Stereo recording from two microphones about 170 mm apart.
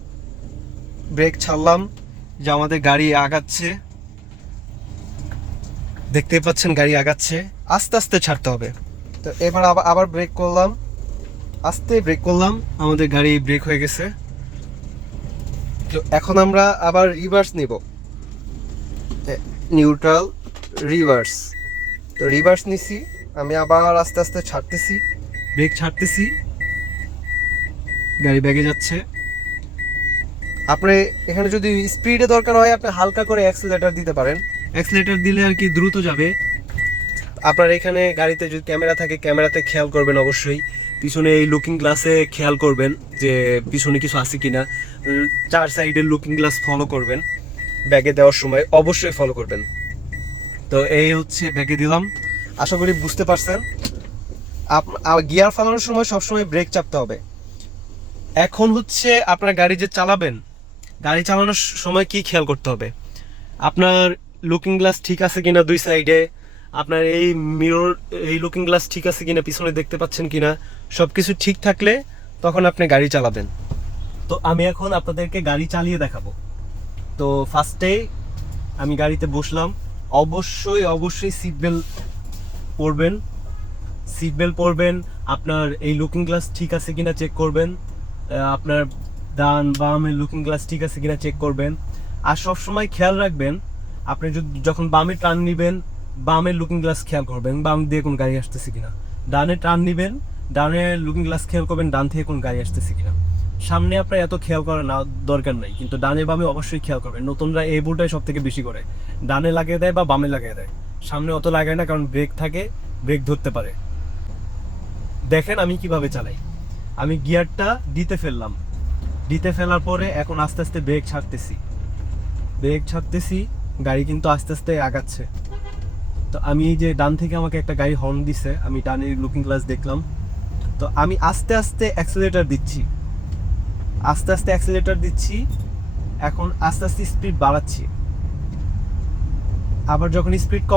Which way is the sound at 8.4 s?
10° right (ahead or behind).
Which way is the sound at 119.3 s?
Centre (ahead or behind).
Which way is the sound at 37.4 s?
10° right (ahead or behind).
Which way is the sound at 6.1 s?
20° right (ahead or behind).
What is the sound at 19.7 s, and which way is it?
Speech, centre (ahead or behind).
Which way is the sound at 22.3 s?
Centre (ahead or behind).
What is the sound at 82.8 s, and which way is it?
Speech, centre (ahead or behind).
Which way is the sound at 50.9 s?
Centre (ahead or behind).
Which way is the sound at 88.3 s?
Centre (ahead or behind).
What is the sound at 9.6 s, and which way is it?
Speech, centre (ahead or behind).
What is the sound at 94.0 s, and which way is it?
Speech, centre (ahead or behind).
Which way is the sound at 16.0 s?
5° right (ahead or behind).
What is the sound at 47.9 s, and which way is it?
Speech, centre (ahead or behind).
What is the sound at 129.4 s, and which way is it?
Speech, centre (ahead or behind).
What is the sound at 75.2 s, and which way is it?
Speech, 5° left (ahead or behind).